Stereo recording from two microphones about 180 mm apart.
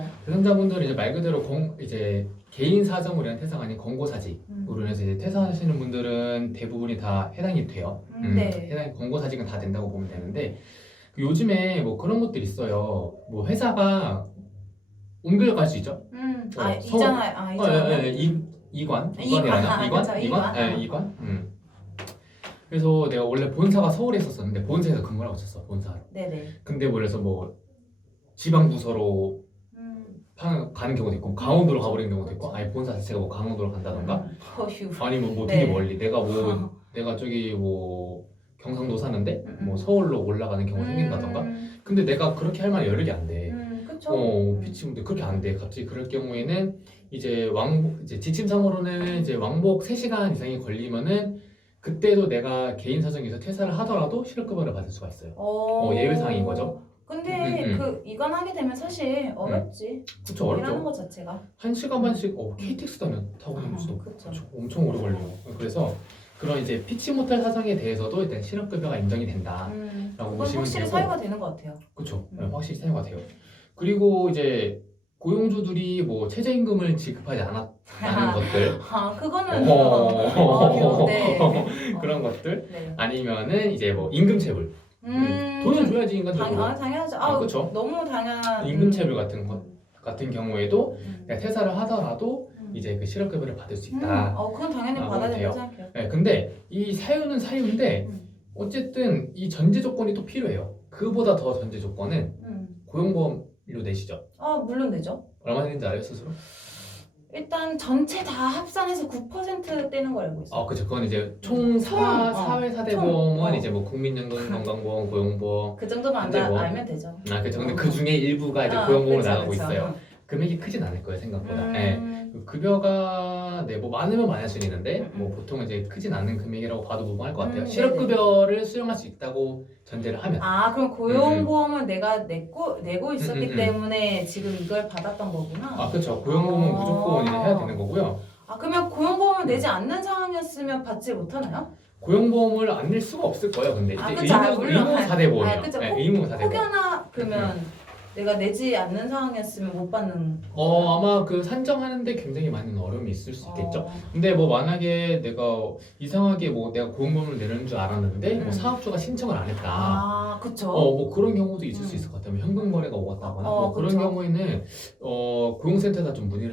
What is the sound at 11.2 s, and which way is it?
A man's voice, 5° left (ahead or behind).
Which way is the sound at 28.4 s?
5° left (ahead or behind).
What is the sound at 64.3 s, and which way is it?
Speech, 5° left (ahead or behind).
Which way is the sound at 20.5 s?
5° left (ahead or behind).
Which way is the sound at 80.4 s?
5° left (ahead or behind).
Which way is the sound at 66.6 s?
10° left (ahead or behind).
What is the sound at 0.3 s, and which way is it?
A man's voice, 10° left (ahead or behind).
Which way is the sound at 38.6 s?
5° left (ahead or behind).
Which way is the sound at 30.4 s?
5° left (ahead or behind).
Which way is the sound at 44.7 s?
5° left (ahead or behind).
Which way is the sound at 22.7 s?
5° left (ahead or behind).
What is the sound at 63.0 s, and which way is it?
Music, 5° left (ahead or behind).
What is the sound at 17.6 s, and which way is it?
Speech, 5° left (ahead or behind).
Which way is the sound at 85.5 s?
5° left (ahead or behind).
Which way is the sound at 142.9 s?
10° left (ahead or behind).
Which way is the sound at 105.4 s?
5° left (ahead or behind).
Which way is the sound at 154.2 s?
5° left (ahead or behind).